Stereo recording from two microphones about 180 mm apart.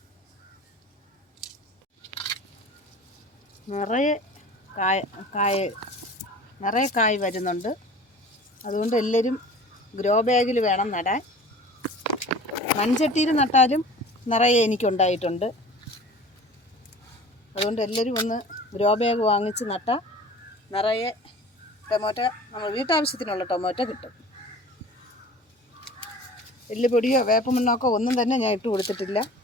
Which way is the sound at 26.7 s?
45° left (ahead or behind).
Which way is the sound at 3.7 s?
45° left (ahead or behind).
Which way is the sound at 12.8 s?
40° left (ahead or behind).